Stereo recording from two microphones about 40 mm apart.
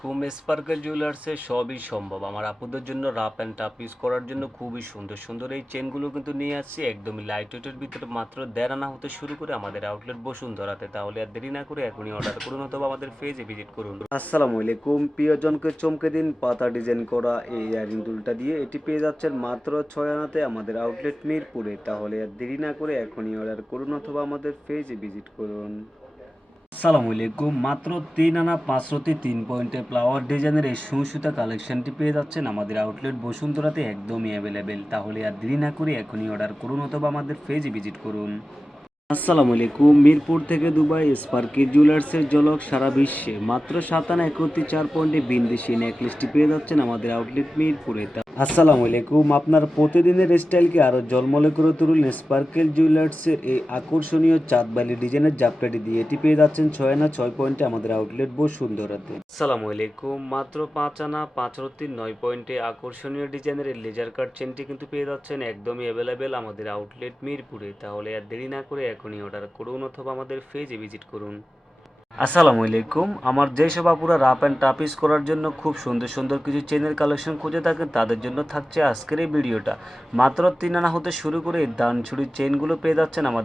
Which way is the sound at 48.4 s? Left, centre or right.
Left.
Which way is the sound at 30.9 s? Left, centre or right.
Centre.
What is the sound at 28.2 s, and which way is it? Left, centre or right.
A man's voice, centre.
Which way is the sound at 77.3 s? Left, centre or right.
Centre.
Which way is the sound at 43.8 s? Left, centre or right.
Left.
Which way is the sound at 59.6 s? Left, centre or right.
Centre.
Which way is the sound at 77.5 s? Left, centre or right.
Centre.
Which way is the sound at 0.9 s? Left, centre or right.
Centre.